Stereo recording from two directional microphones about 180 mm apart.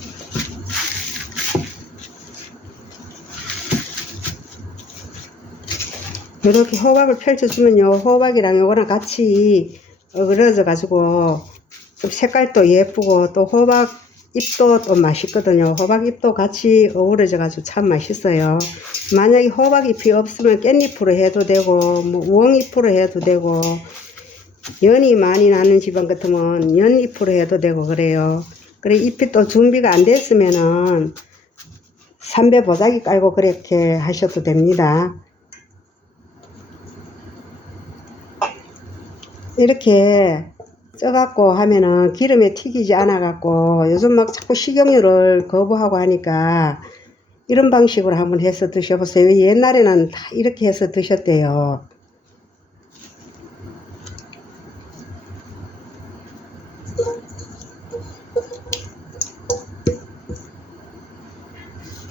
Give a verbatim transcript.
이렇게 호박을 펼쳐주면요, 호박이랑 요거랑 같이 어그러져 가지고 좀 색깔도 예쁘고 또 호박 잎도 또 맛있거든요. 호박 잎도 같이 어우러져 가지고 참 맛있어요. 만약에 호박 잎이 없으면 깻잎으로 해도 되고 뭐 우엉잎으로 해도 되고 연이 많이 나는 집안 같으면 연잎으로 해도 되고 그래요. 그래 잎이 또 준비가 안 됐으면은 삼배 보자기 깔고 그렇게 하셔도 됩니다. 이렇게 쪄갖고 하면은 기름에 튀기지 않아 갖고 요즘 막 자꾸 식용유를 거부하고 하니까 이런 방식으로 한번 해서 드셔보세요. 옛날에는 다 이렇게 해서 드셨대요.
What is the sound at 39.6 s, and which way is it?
Speech, 25° left (ahead or behind).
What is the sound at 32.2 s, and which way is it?
Speech, 35° left (ahead or behind).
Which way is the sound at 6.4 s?
50° left (ahead or behind).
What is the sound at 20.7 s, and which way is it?
Speech, 40° left (ahead or behind).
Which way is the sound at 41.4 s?
25° left (ahead or behind).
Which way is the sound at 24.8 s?
40° left (ahead or behind).